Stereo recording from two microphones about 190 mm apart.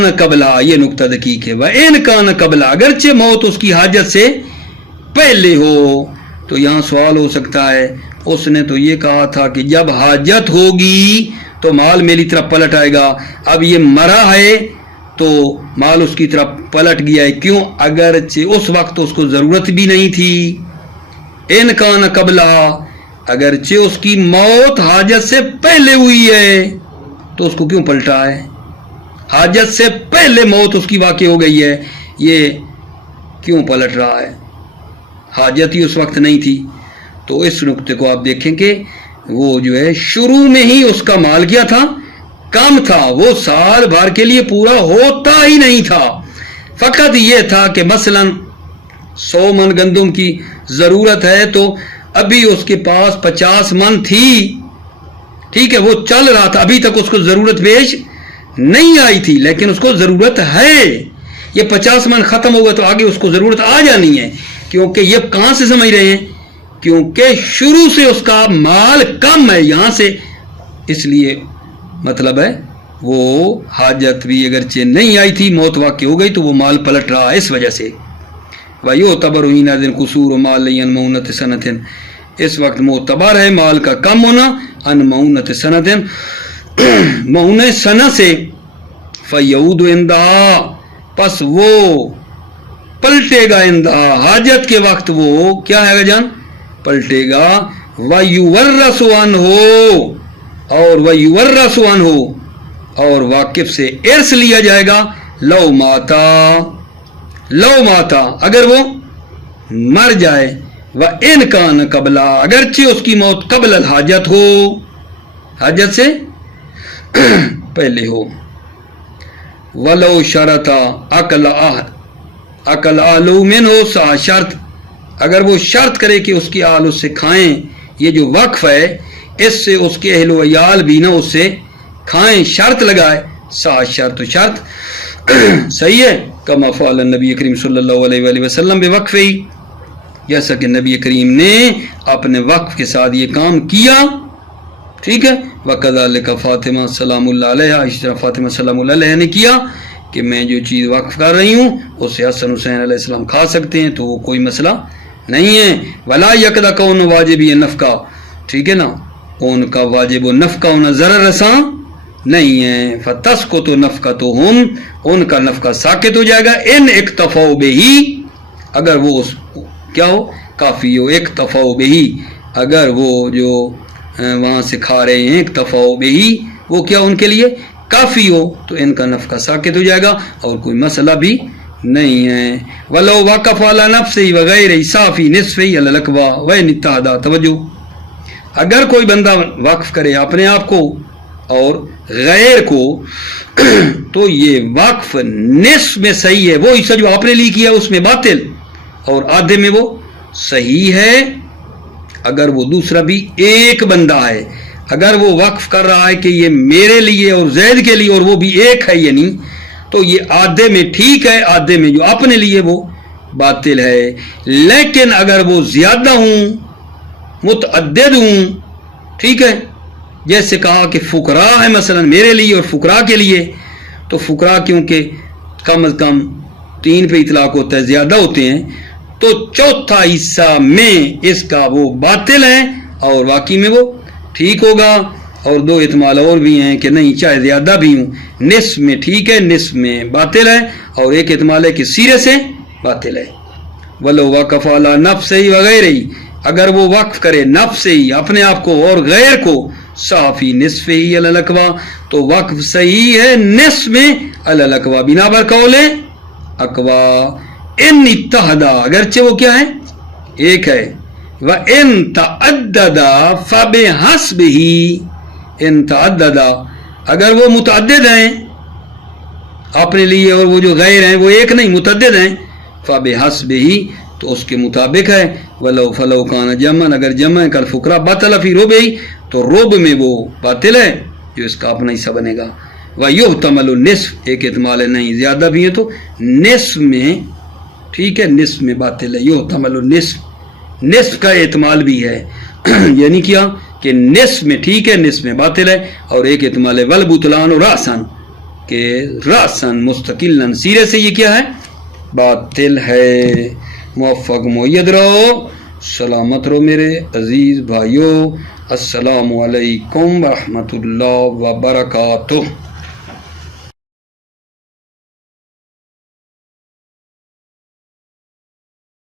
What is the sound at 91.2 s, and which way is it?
A man's voice, 55° left (ahead or behind).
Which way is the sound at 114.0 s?
55° left (ahead or behind).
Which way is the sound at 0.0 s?
55° left (ahead or behind).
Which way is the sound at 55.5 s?
55° left (ahead or behind).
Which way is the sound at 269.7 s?
55° left (ahead or behind).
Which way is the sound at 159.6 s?
55° left (ahead or behind).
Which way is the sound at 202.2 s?
55° left (ahead or behind).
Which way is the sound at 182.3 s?
55° left (ahead or behind).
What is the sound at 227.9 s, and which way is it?
A man's voice, 55° left (ahead or behind).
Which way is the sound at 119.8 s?
55° left (ahead or behind).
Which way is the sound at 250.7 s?
55° left (ahead or behind).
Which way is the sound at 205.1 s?
55° left (ahead or behind).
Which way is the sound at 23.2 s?
55° left (ahead or behind).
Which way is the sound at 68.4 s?
55° left (ahead or behind).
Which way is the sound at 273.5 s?
55° left (ahead or behind).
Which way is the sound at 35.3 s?
55° left (ahead or behind).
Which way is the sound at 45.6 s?
55° left (ahead or behind).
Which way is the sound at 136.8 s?
55° left (ahead or behind).